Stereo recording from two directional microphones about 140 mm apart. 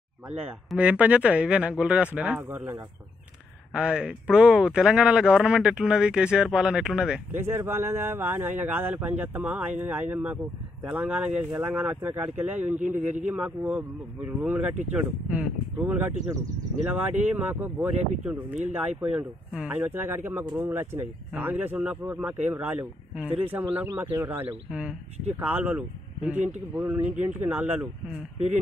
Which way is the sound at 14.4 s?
10° right (ahead or behind).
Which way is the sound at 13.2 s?
10° right (ahead or behind).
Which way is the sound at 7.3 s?
15° right (ahead or behind).